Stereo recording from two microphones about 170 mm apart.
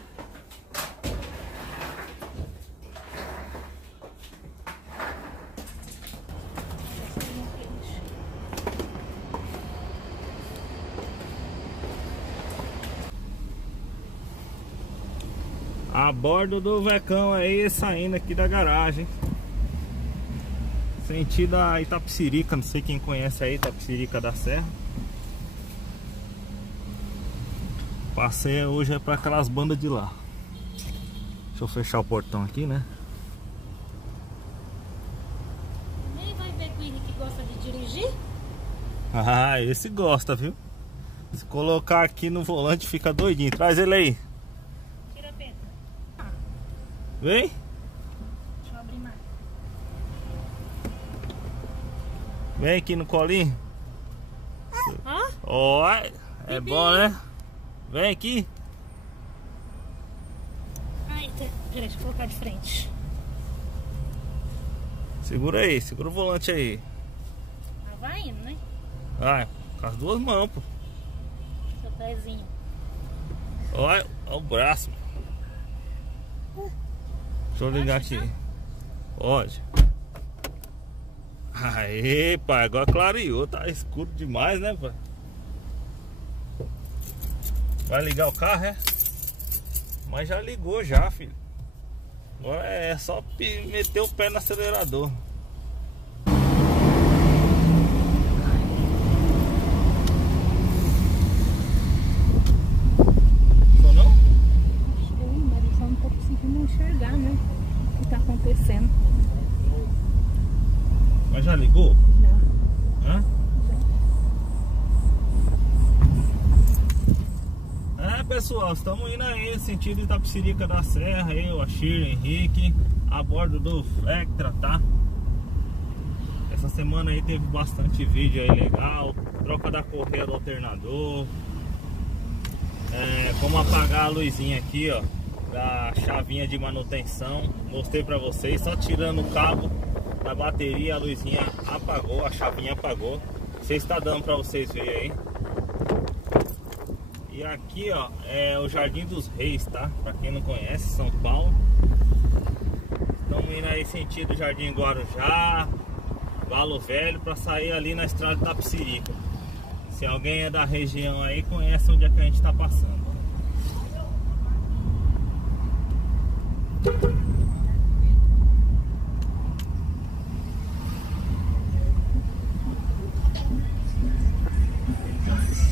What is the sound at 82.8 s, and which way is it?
A man's voice, 65° right (ahead or behind).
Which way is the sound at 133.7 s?
50° right (ahead or behind).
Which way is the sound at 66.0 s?
65° right (ahead or behind).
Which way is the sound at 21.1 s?
60° left (ahead or behind).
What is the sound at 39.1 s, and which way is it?
Speech, 35° right (ahead or behind).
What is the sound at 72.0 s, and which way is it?
A man's voice, 70° right (ahead or behind).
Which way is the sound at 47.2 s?
40° right (ahead or behind).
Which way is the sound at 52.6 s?
60° right (ahead or behind).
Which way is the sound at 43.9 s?
10° right (ahead or behind).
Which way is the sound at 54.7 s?
30° right (ahead or behind).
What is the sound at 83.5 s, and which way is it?
Speech, 50° right (ahead or behind).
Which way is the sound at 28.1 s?
50° left (ahead or behind).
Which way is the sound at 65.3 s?
60° right (ahead or behind).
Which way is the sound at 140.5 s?
50° right (ahead or behind).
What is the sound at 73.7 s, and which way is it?
Speech, 70° right (ahead or behind).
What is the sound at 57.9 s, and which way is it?
A man's voice, 40° right (ahead or behind).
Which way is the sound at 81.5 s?
70° right (ahead or behind).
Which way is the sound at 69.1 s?
70° right (ahead or behind).